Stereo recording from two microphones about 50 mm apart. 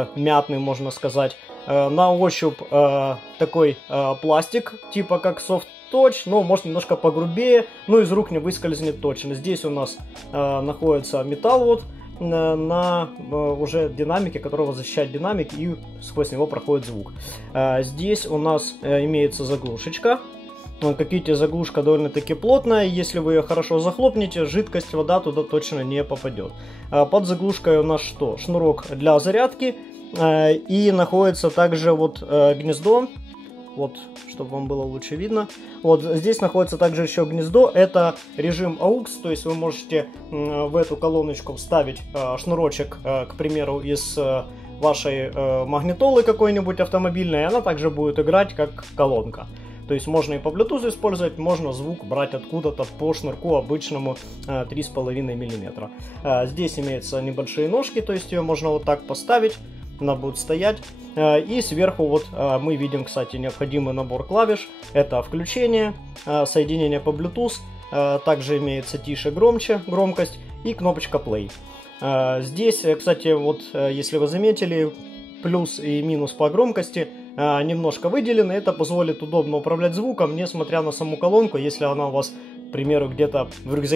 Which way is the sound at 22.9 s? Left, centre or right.
Centre.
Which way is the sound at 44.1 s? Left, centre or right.
Centre.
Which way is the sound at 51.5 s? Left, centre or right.
Centre.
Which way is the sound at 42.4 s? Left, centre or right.
Centre.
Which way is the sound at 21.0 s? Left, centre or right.
Left.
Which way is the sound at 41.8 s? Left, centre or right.
Left.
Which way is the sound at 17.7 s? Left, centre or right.
Left.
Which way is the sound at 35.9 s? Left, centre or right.
Left.